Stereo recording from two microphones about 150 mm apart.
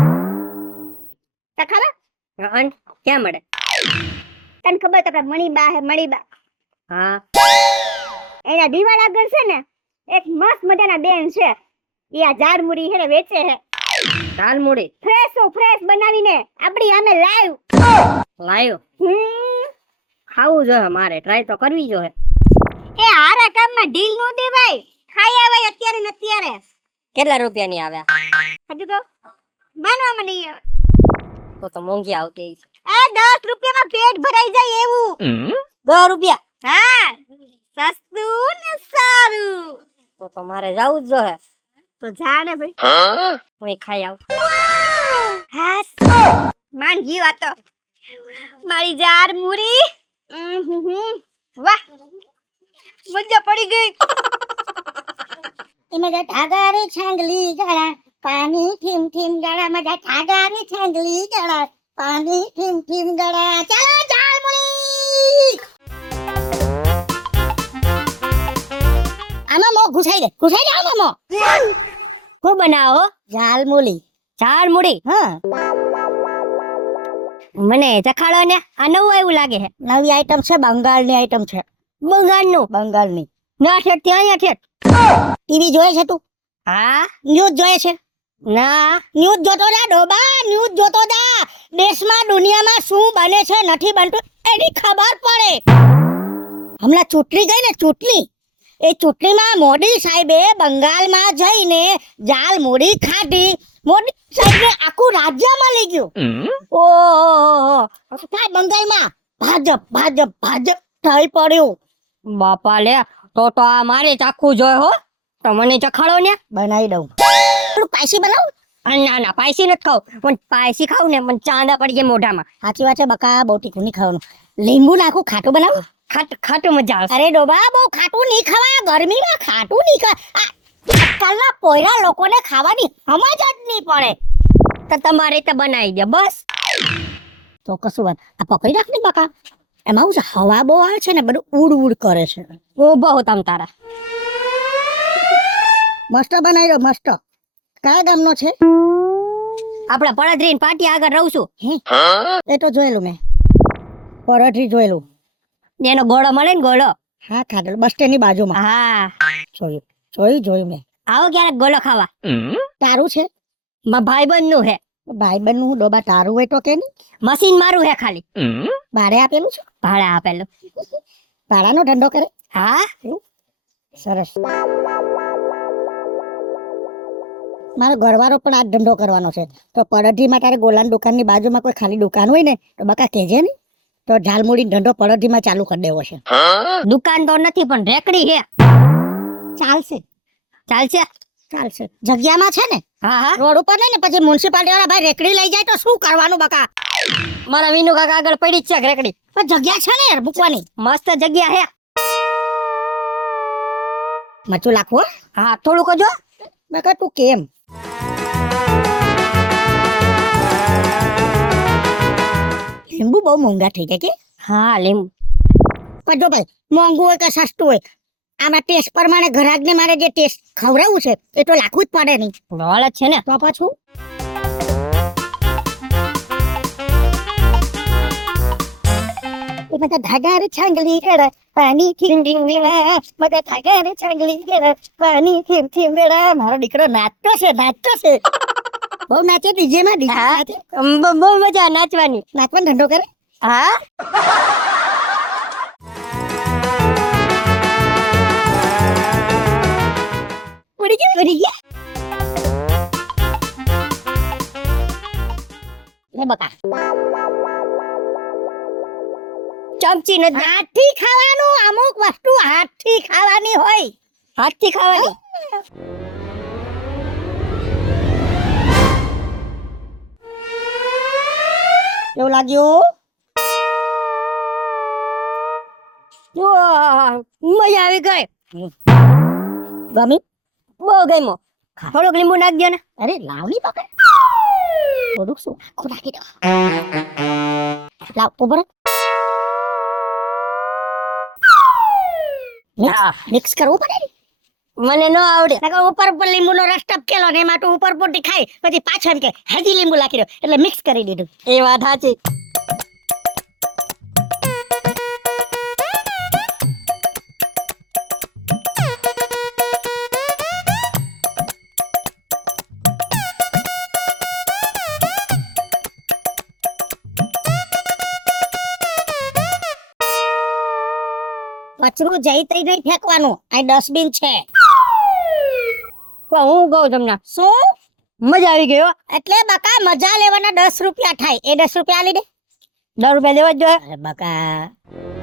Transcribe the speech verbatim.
તા ખાવા અન ક્યાં મળે તને ખબર તો મણીબા હે મણીબા હા એના દીવાલ આગળ છે ને એક મસ્ત મજાના બેન છે ઈ આ ઝાડમુરી હે ને વેચે હે ઝાડમુરી ફ્રેશ ઓ ફ્રેશ બનાવીને આપડી આમે લાઈવ લાઈવ હમ ખાવું જો મારે ટ્રાય તો કરવી જો હે એ હારા કામમાં ઢીલ નો દેવાય ખાઈ આવે અત્યારે ને અત્યારે કેટલા રૂપિયા ની આવ્યા હજુ તો માનવામાં નહીં આવે તો તો મોંઘી આવતી આ દસ રૂપિયામાં પેટ ભરાઈ જાય એવું દસ રૂપિયા હા સસ્તું ને સારું તો તો મારે જાવું જ હે તો જા ને ભાઈ હું ખાઈ આવ હા માન ગઈ વાત તો મારી જાર મુરી વાહ મજા પડી ગઈ એમાં ઠાગારી છાંગલી ગળા પાણી ઠીમ ઠીમ ગળા મજા ઠાગારી છાંગલી ગળા પાણી ઠીમ ઠીમ ગળા ચાલો જાર મુરી આમાં મો ઘુસાઈ દે ઘુસાઈ દે આમાં મો હું બનાવો જાલ મૂલી જાલ મૂડી હા મને ચખાડો ને આ નવું એવું લાગે છે નવી આઈટમ છે બંગાળની આઈટમ છે બંગાળનું બંગાળની ના ઠેઠ ત્યાં અહીંયા ઠેઠ ટીવી જોયે છે તું હા ન્યૂઝ જોયે છે ના ન્યૂઝ જોતો જા ડોબા ન્યૂઝ જોતો જા દેશમાં દુનિયામાં શું બને છે નથી બનતું એની ખબર પડે હમણાં ચૂંટણી ગઈ ને ચૂંટણી એ ચૂંટણીમાં મોદી સાહેબે બંગાળમાં જઈને જાલ મૂડી ખાધી મોદી સાહેબને આખું રાજ્ય મળી ગયું ઓહો બંગાળમાં ભાજપ ભાજપ ભાજપ થઈ પડ્યું બાપા લે તો તો આ મારે ચાખવું જોઈએ હો તો મને ચખાડો ને બનાવી દઉં થોડું પાયસી બનાવ ના ના પાયસી નથી ખાવ પણ પાયસી ખાવ ને મને ચાંદા પડી જાય મોઢામાં સાચી વાત છે બકા બહુ તીખું નહીં ખાવાનું લીંબુ નાખું ખાટું બનાવું ખાટ ખાટું મજા આવે અરે ડોબા બહુ ખાટું નહીં ખવાય ગરમીમાં ખાટું નહીં ખવાય આજકાલના પોયરા લોકોને ખાવાની સમજ જ નહીં પડે તો તમારે તો બનાવી દે બસ તો કશું વાત આ પકડી રાખ ને બકા એમાં હું હવા બહુ આવે છે ને બધું ઉડ ઉડ કરે છે ઓ બહુ તમ તારા મસ્ત બનાવી દો મસ્ત કયા ગામનો છે આપણા પડધરી પાટી આગળ રહું છું એ તો જોયેલું મેં પડધરી જોયેલું એનો ગોળો મળે ને ગોળો હા ખાધેલો બસ સ્ટેન્ડ ની બાજુમાં હા જોયું જોયું જોયું મેં આવો ક્યારેક ગોળો ખાવા તારું છે મારા ભાઈબંધ નું હે ભાઈબંધ નું ડોબા તારું હોય તો કે નહીં મશીન મારું હે ખાલી ભાડે આપેલું છે ભાડે આપેલું ભાડાનો ધંધો કરે? હા સરસ. મારો ઘરવાળો પણ આ ધંધો કરવાનો છે, તો પડધીમાં તારે ગોલાની દુકાનની બાજુમાં કોઈ ખાલી દુકાન હોય ને તો બકા કહેજે ને, તો ઝાલમુડી ધંધો પડધીમાં ચાલુ કરી દેવો છે. દુકાન તો નથી પણ રેકડી છે. ચાલશે ચાલશે ચાલશે. જગ્યામાં છે ને? હા હા. રોડ ઉપર નહીં ને પછી મ્યુનિસિપાલિટી વાળા ભાઈ રેકડી લઈ જાય તો શું કરવાનું બકા? મારા વિનુ કાકા આગળ પડી જ છે રેકડી. પણ જગ્યા છે ને યાર મૂકવાની? મસ્ત જગ્યા છે. મચું લાખવો? હા થોડું કજો બકા. તું કેમ લીંબુ બહુ મોંઘા થઈ જાય કે? હા લીંબુ પણ જો ભાઈ મોંઘું હોય કે સસ્તું હોય, આમાં ટેસ્ટ પ્રમાણે ગ્રાહકને મારે જે ટેસ્ટ ખવડાવવું છે એ તો લાખવું જ પડે નહીં. રોલ જ છે ને તો પાછું. એ બધા ધાગા રે છાંગલી કરે પાણી થીમ થીમ વેળા, બધા ધાગા રે છાંગલી કરે પાણી થીમ થીમ વેળા. મારો દીકરો નાચતો છે નાચતો છે બહુ નાચે ડીજે માં. બહુ મજા નાચવાની. નાચવાનો ધંધો કરે? હા. ઉડી ગયા ઉડી ગયા. લે બકા ચમચી ને હાથથી ખાવાનું. અમુક વસ્તુ હાથથી ખાવાની હોય. હાથથી ખાવાની. કેવું લાગ્યું? મજા આવી ગઈ. ગમી? બહુ ગમ્યો. થોડુંક લીંબુ નાખજો ને. અરે લાવની પકડ. થોડુંક શું આખું નાખી દો. લાવ ઉપર મિક્સ કરવું પડે. મને ન આવડે. ઉપર ઉપર લીંબુ નો રસ ટપકેલો ને એમાં તો ઉપર પોટી ખાઈ પછી પાછળ કે હજી લીંબુ નાખી દો એટલે મિક્સ કરી દીધું. એ વાત સાચી. કચરું જઈ તઈ નહીં ફેંકવાનું. આ ડસ્ટબિન છે. હું કહું તમને શું મજા આવી ગયો એટલે બકા મજા લેવાના દસ રૂપિયા થાય. એ દસ રૂપિયા આલી દે. દસ રૂપિયા દેવા જ જોઈએ બકા.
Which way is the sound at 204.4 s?
65° right (ahead or behind).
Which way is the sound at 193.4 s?
65° right (ahead or behind).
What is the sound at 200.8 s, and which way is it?
Speech, 40° right (ahead or behind).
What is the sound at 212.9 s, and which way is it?
Speech, 65° right (ahead or behind).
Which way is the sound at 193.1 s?
40° right (ahead or behind).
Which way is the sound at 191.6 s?
65° right (ahead or behind).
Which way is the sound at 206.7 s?
70° right (ahead or behind).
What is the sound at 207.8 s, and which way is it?
Music, centre (ahead or behind).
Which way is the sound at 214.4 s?
45° right (ahead or behind).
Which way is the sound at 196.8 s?
Centre (ahead or behind).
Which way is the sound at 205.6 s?
25° right (ahead or behind).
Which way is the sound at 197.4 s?
30° right (ahead or behind).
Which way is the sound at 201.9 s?
Centre (ahead or behind).